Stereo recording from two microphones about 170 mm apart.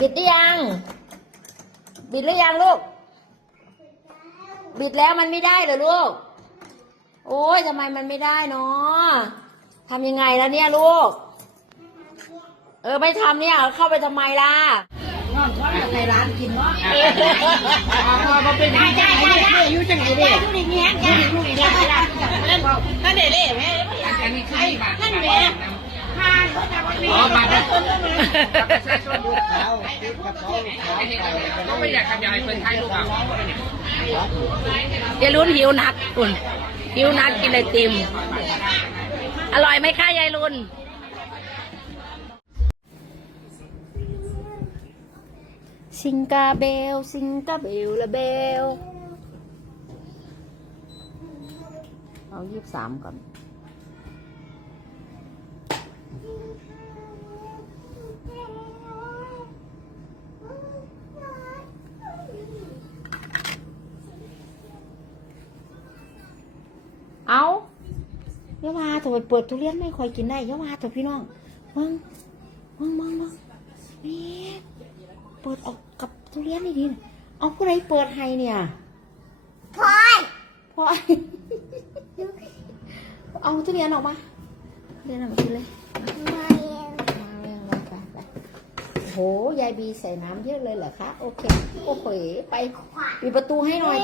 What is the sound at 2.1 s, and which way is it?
A woman's voice, 20° left (ahead or behind).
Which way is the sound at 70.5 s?
40° left (ahead or behind).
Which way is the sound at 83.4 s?
50° left (ahead or behind).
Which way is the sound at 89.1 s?
55° left (ahead or behind).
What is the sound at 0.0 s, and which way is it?
A woman's voice, 25° left (ahead or behind).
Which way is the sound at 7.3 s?
25° left (ahead or behind).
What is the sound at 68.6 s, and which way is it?
A woman's voice, 40° left (ahead or behind).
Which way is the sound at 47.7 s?
40° left (ahead or behind).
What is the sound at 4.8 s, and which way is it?
A woman's voice, 25° left (ahead or behind).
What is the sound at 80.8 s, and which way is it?
A woman's voice, 55° left (ahead or behind).